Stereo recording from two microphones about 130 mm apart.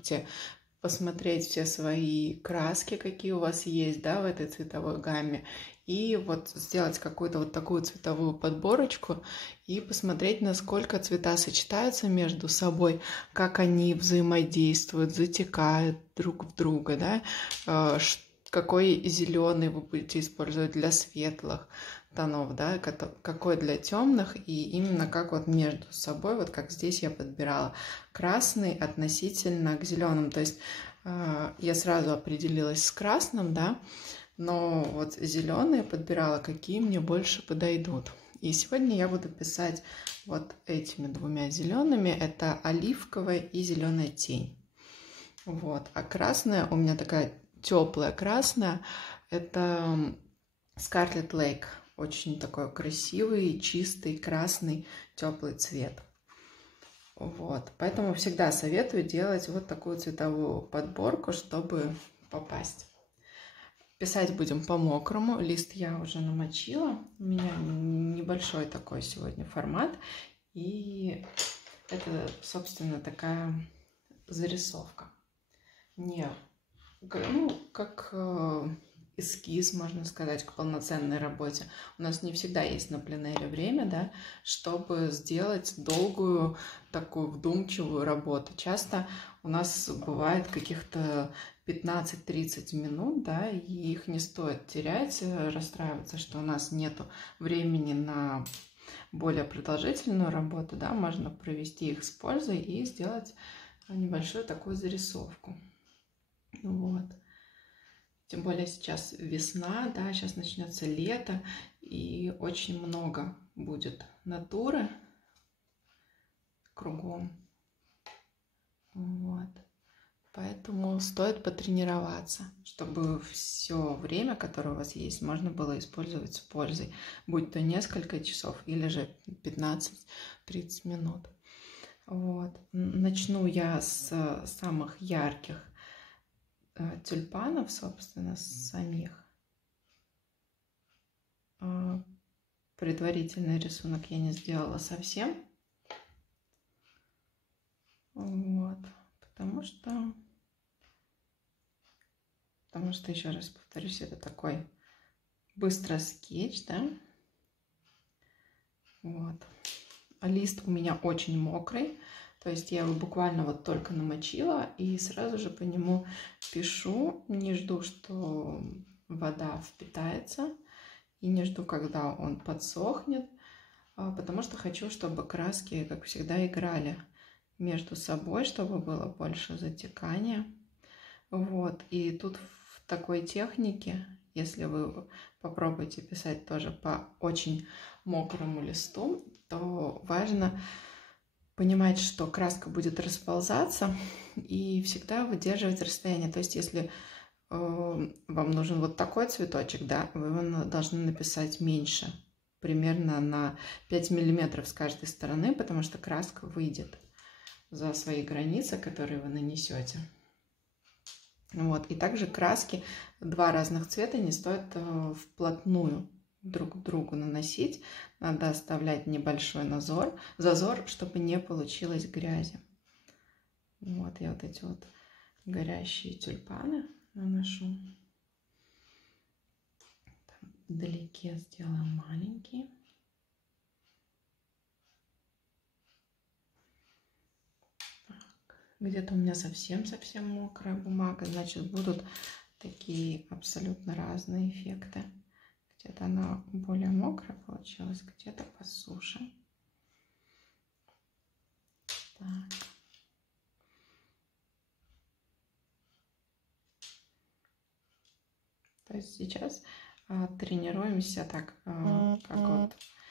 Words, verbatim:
посмотреть все свои краски, какие у вас есть, да, в этой цветовой гамме, и вот сделать какую-то вот такую цветовую подборочку и посмотреть, насколько цвета сочетаются между собой, как они взаимодействуют, затекают друг в друга, да, какой зеленый вы будете использовать для светлых тонов, да, какой для темных, и именно как вот между собой, вот как здесь я подбирала красный относительно к зеленым, то есть э, я сразу определилась с красным, да, но вот зеленые подбирала, какие мне больше подойдут. И сегодня я буду писать вот этими двумя зелеными, это оливковая и зеленая тень, вот, а красная у меня такая теплая красная, это Scarlet Lake. Очень такой красивый, чистый, красный, теплый цвет. Вот. Поэтому всегда советую делать вот такую цветовую подборку, чтобы попасть. Писать будем по мокрому. Лист я уже намочила. У меня небольшой такой сегодня формат. И это, собственно, такая зарисовка. Не, ну, как... эскиз, можно сказать, к полноценной работе. У нас не всегда есть на пленэре время, да, чтобы сделать долгую, такую вдумчивую работу. Часто у нас бывает каких-то пятнадцать-тридцать минут, да, и их не стоит терять, расстраиваться, что у нас нету времени на более продолжительную работу, да, можно провести их с пользой и сделать небольшую такую зарисовку. Вот. Тем более сейчас весна, да, сейчас начнется лето, и очень много будет натуры кругом. Вот. Поэтому стоит потренироваться, чтобы все время, которое у вас есть, можно было использовать с пользой, будь то несколько часов или же пятнадцать-тридцать минут. Вот. Начну я с самых ярких тюльпанов, собственно, самих. Предварительный рисунок я не сделала совсем. Вот. Потому что, потому что, еще раз повторюсь, это такой быстрый скетч, да. Вот. Лист у меня очень мокрый. То есть я его буквально вот только намочила и сразу же по нему пишу, не жду, что вода впитается, и не жду, когда он подсохнет, потому что хочу, чтобы краски, как всегда, играли между собой, чтобы было больше затекания. Вот, и тут в такой технике, если вы попробуете писать тоже по очень мокрому листу, то важно понимать, что краска будет расползаться, и всегда выдерживать расстояние. То есть, если э, вам нужен вот такой цветочек, да, вы его должны написать меньше, примерно на пять миллиметров с каждой стороны, потому что краска выйдет за свои границы, которые вы нанесете. Вот. И также краски два разных цвета не стоит э, вплотную друг к другу наносить, надо оставлять небольшой назор, зазор, чтобы не получилось грязи. Вот я вот эти вот горящие тюльпаны наношу. Там вдалеке сделаем маленькие. Где-то у меня совсем-совсем мокрая бумага, значит, будут такие абсолютно разные эффекты. Где-то она более мокрая получилась, где-то по суше. Так. То есть сейчас а, тренируемся так, а, как вот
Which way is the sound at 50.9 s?
20° left (ahead or behind).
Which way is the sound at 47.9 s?
30° left (ahead or behind).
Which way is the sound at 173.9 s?
55° left (ahead or behind).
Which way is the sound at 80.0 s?
40° left (ahead or behind).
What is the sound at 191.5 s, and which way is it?
Speech, 40° left (ahead or behind).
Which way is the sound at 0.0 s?
35° left (ahead or behind).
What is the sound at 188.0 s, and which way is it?
Speech, 60° left (ahead or behind).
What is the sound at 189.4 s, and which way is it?
Speech, 40° left (ahead or behind).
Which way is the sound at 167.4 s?
40° left (ahead or behind).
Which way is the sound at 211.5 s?
45° left (ahead or behind).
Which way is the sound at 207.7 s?
50° left (ahead or behind).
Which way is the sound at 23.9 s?
25° left (ahead or behind).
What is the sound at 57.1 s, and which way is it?
Speech, 25° left (ahead or behind).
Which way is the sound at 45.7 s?
40° left (ahead or behind).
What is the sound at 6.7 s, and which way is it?
Speech, 30° left (ahead or behind).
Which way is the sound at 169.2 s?
55° left (ahead or behind).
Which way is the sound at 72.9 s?
45° left (ahead or behind).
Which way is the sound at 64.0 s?
40° left (ahead or behind).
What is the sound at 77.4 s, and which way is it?
Speech, 40° left (ahead or behind).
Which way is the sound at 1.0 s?
15° left (ahead or behind).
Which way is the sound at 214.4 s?
55° left (ahead or behind).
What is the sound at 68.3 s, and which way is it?
Speech, 35° left (ahead or behind).